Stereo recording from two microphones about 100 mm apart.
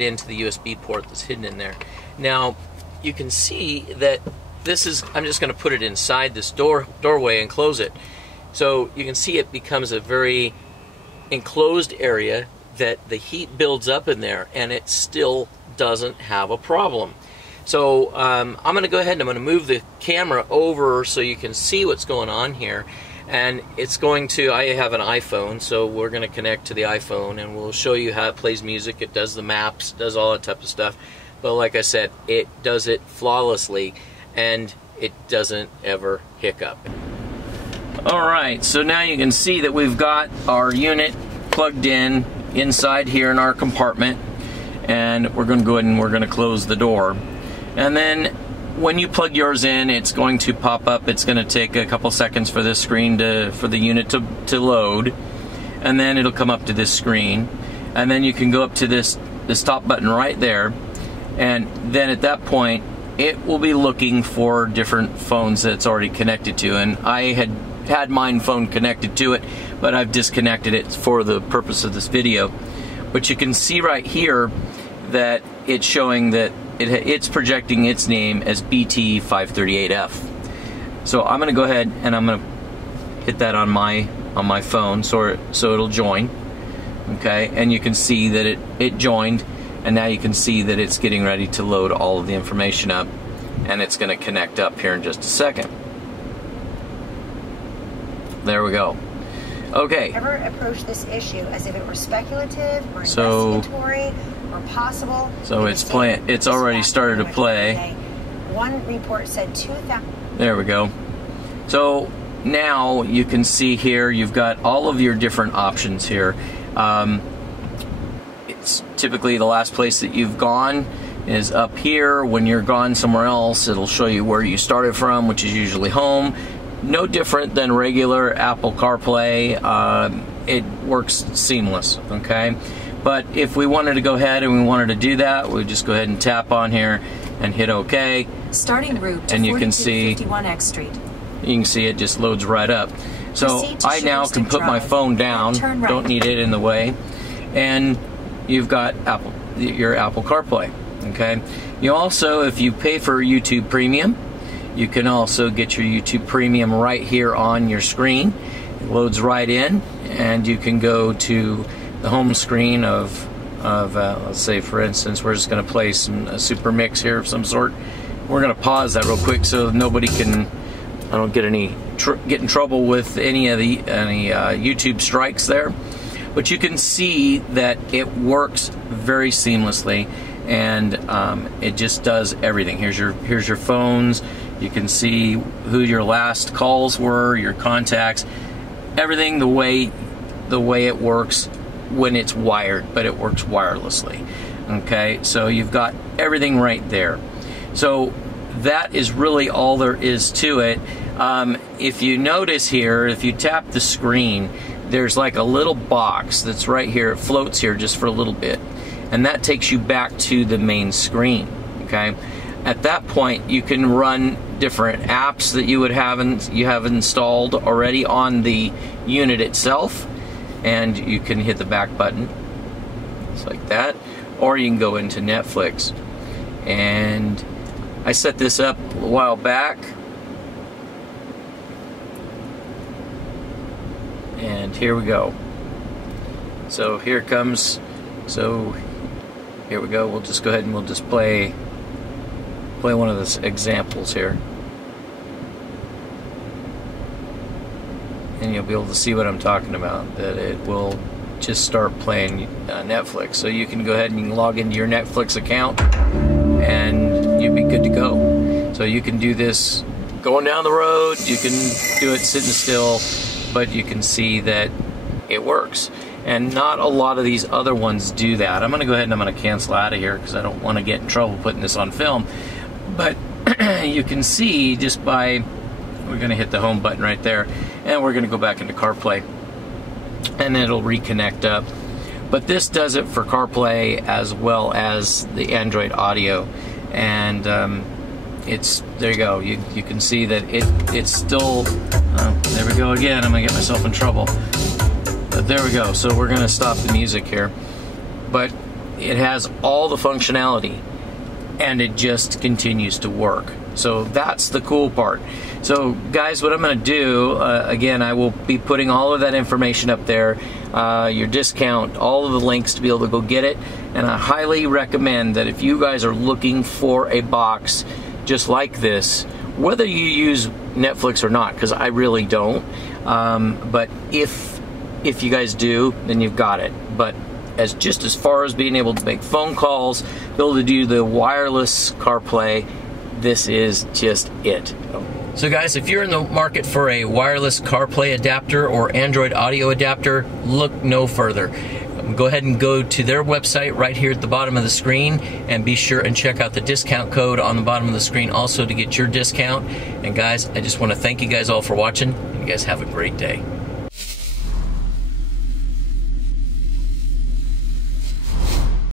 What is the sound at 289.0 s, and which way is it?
Speech, 10° right (ahead or behind).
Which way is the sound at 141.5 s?
15° right (ahead or behind).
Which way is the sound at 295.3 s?
10° right (ahead or behind).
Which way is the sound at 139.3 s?
15° right (ahead or behind).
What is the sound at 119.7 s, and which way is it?
Speech, 15° right (ahead or behind).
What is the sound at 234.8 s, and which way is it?
Speech, 10° right (ahead or behind).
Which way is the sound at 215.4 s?
5° right (ahead or behind).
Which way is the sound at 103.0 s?
15° right (ahead or behind).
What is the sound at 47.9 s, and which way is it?
Speech, 10° right (ahead or behind).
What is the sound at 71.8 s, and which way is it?
A man's voice, 10° right (ahead or behind).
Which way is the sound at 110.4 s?
15° right (ahead or behind).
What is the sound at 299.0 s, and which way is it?
Speech, 15° right (ahead or behind).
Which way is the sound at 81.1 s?
15° right (ahead or behind).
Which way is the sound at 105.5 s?
15° right (ahead or behind).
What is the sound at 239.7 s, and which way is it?
Speech, 10° right (ahead or behind).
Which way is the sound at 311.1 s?
15° right (ahead or behind).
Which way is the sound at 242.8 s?
10° right (ahead or behind).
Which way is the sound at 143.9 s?
10° right (ahead or behind).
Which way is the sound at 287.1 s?
10° right (ahead or behind).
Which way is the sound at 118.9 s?
15° right (ahead or behind).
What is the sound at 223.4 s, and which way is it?
Speech, 5° right (ahead or behind).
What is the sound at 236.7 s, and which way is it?
Speech, 15° right (ahead or behind).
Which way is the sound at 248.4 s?
5° right (ahead or behind).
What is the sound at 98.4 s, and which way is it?
Speech, 15° right (ahead or behind).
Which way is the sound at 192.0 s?
15° right (ahead or behind).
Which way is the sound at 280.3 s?
10° right (ahead or behind).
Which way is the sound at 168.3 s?
15° right (ahead or behind).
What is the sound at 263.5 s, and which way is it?
Speech, 10° right (ahead or behind).